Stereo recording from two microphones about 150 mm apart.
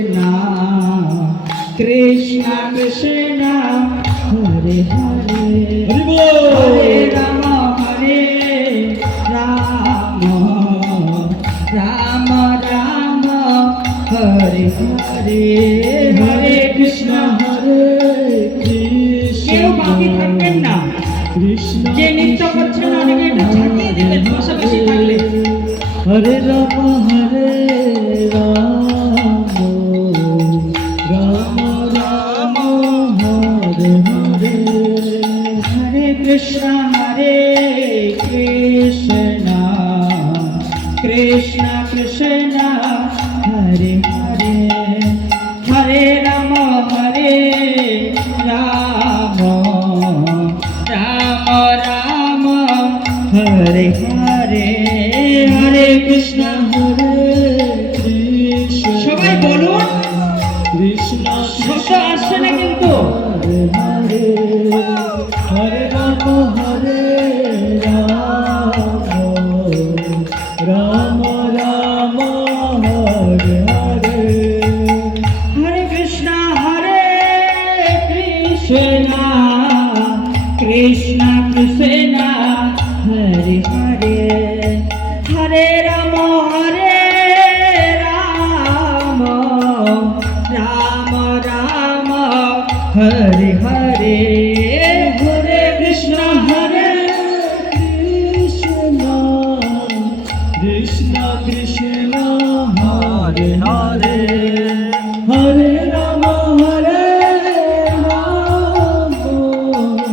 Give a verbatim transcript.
Krishna Krishna Hare Hare Hare Rama Hare Rama Rama Rama Hare Hare Hare Krishna Hare Krishna কেউ বাকি থাকবেন না যে নৃত্য করছেন অনেকে একটু ঝাঁকিয়ে দিবেন পাশাপাশি থাকলে হরে রাম হরে রাম রাম রাম হরে হরে হরে কৃষ্ণ হরে কৃষ্ণ কৃষ্ণ কৃষ্ণ হরে হরে হরে রাম হরে রাম রাম রাম হরে হরে হরে কৃষ্ণ হরে কৃষ্ণ সবাই বলুন কৃষ্ণ শব্দ আসছে না কিন্তু হরে হরে রাম হরে রাম রাম রাম হরে হরে হরে কৃষ্ণ হরে কৃষ্ণ কৃষ্ণ কৃষ্ণ হরে হরে হরে রাম হরে রাম রাম রাম হরে হরে হরে কৃষ্ণ হরে কৃষ্ণ কৃষ্ণ কৃষ্ণ হরে হরে হরে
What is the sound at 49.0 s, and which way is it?
Music, 25° right (ahead or behind).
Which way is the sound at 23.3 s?
10° right (ahead or behind).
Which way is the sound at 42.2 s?
25° right (ahead or behind).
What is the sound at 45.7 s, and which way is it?
Music, 20° right (ahead or behind).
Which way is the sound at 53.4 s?
Centre (ahead or behind).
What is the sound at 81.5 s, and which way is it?
Music, 40° right (ahead or behind).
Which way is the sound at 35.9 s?
25° right (ahead or behind).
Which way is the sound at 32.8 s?
20° right (ahead or behind).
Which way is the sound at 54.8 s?
40° left (ahead or behind).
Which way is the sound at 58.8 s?
90° left.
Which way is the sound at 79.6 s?
45° right (ahead or behind).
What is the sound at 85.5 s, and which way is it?
Music, 10° right (ahead or behind).